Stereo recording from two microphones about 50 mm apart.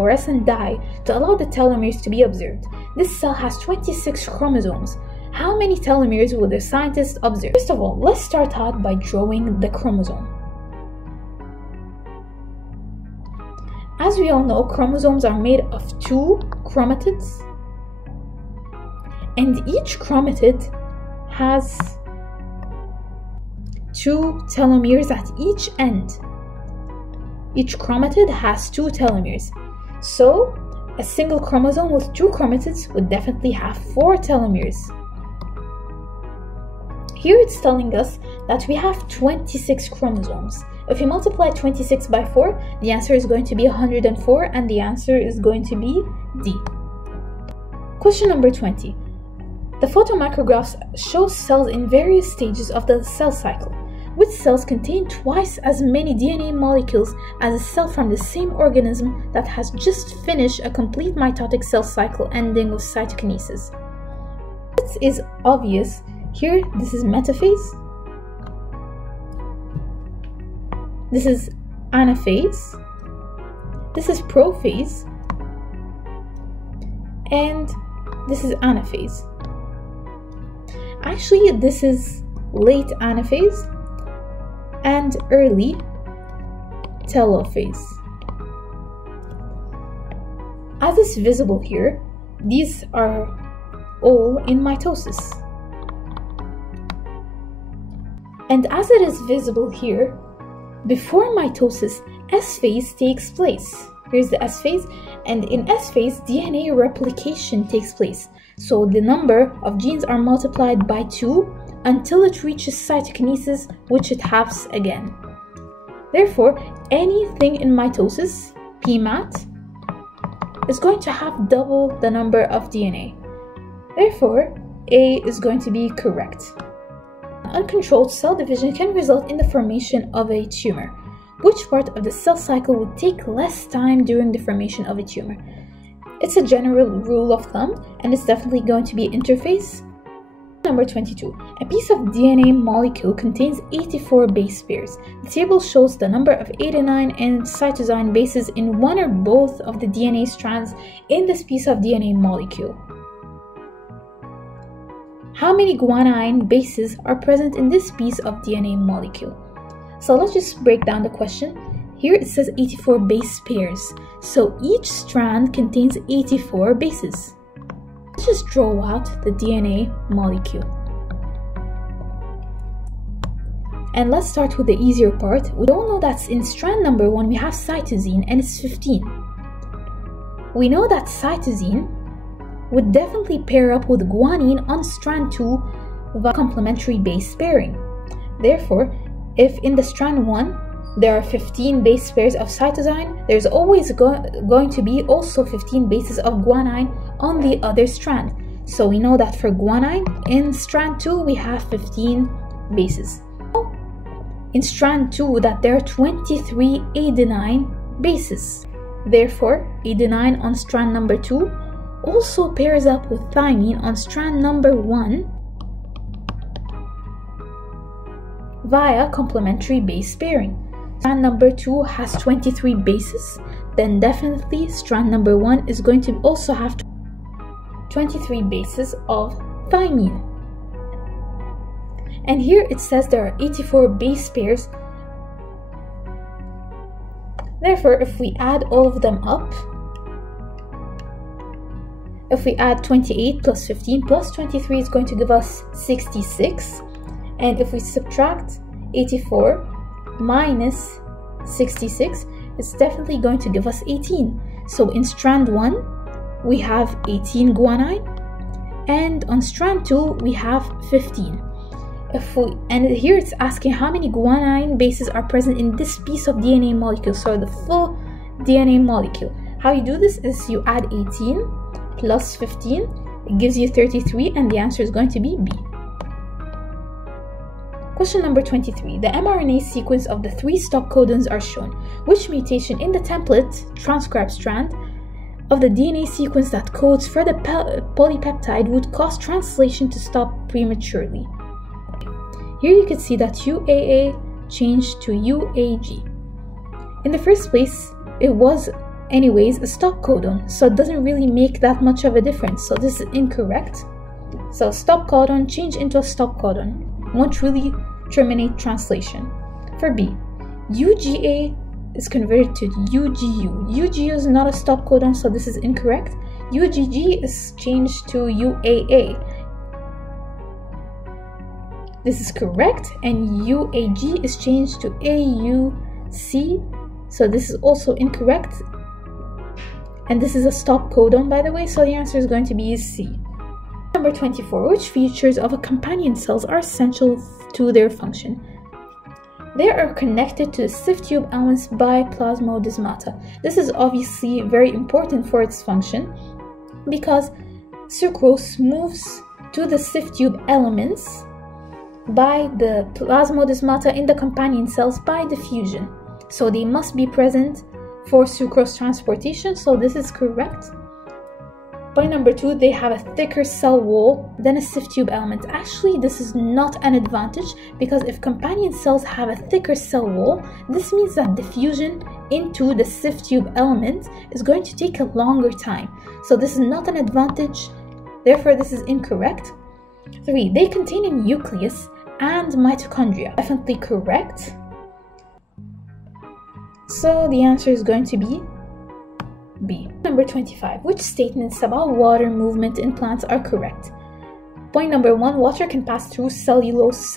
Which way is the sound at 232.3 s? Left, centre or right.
Right.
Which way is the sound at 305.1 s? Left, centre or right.
Centre.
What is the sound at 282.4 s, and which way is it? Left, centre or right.
A woman's voice, right.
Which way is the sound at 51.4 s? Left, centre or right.
Right.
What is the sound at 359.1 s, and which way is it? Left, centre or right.
Speech, centre.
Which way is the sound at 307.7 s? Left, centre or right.
Centre.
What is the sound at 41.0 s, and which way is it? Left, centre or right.
A woman's voice, right.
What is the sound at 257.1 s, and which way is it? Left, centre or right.
A woman's voice, centre.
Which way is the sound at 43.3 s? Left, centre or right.
Right.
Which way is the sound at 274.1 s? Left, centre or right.
Right.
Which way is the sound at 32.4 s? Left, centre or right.
Right.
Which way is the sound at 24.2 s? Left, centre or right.
Centre.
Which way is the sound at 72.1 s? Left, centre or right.
Centre.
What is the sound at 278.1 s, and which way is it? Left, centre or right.
A woman's voice, centre.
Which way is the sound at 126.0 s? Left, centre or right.
Centre.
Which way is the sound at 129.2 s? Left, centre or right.
Right.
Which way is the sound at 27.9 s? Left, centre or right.
Right.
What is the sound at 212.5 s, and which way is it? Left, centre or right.
A woman's voice, right.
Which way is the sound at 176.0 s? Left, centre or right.
Centre.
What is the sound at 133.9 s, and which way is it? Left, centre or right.
Speech, right.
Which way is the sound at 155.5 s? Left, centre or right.
Centre.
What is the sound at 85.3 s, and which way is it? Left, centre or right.
Speech, centre.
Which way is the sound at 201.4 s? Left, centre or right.
Centre.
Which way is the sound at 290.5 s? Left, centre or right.
Right.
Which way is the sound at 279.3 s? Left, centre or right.
Right.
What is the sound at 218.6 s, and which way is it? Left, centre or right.
A woman's voice, right.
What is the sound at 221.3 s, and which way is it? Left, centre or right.
A woman's voice, right.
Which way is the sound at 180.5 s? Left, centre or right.
Right.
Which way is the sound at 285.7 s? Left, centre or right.
Right.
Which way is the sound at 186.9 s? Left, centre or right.
Right.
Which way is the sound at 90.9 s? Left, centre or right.
Right.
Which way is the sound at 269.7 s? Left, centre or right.
Right.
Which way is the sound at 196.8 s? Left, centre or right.
Right.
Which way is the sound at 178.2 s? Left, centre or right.
Right.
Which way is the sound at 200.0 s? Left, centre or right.
Centre.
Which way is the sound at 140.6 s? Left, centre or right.
Centre.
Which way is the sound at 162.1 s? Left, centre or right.
Centre.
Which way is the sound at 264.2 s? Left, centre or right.
Centre.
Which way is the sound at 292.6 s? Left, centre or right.
Centre.